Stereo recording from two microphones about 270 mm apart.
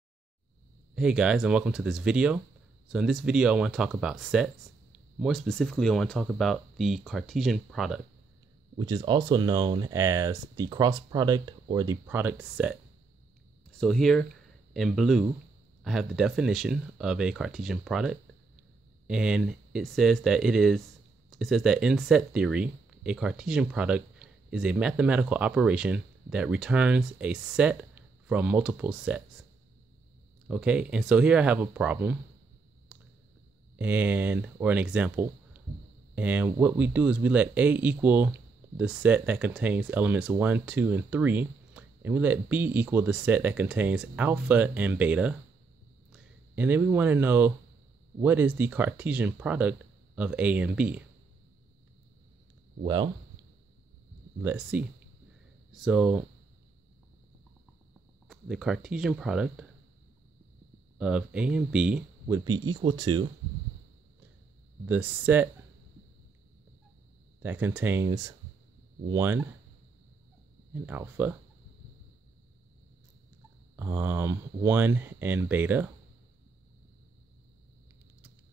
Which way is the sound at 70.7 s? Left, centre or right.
Centre.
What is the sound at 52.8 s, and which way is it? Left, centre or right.
Speech, centre.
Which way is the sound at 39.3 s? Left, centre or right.
Centre.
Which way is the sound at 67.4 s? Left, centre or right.
Centre.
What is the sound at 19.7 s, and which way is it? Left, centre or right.
Speech, centre.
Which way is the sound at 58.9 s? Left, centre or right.
Centre.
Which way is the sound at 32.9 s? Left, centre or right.
Centre.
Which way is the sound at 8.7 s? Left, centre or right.
Centre.